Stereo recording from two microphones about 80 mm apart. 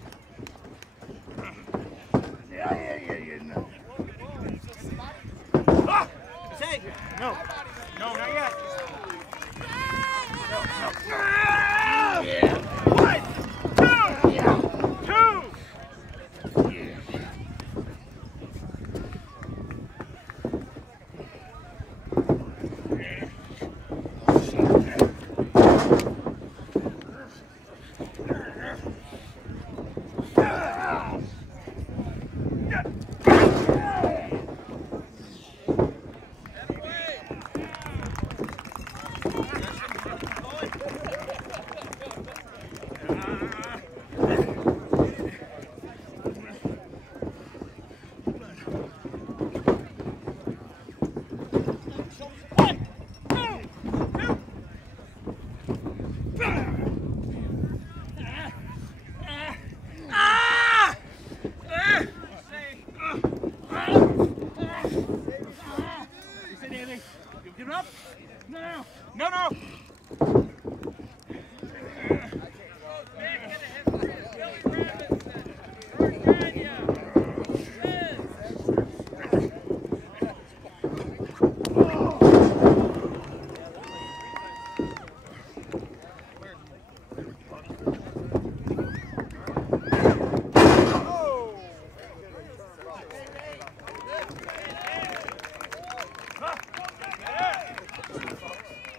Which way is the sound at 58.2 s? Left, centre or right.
Centre.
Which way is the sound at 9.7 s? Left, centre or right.
Centre.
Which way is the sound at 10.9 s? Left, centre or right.
Centre.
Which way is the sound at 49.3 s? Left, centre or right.
Centre.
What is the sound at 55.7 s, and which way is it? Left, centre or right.
Vehicle, centre.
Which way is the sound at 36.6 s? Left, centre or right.
Right.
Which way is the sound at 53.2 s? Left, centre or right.
Centre.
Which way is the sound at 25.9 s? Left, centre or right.
Right.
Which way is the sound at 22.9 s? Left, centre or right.
Centre.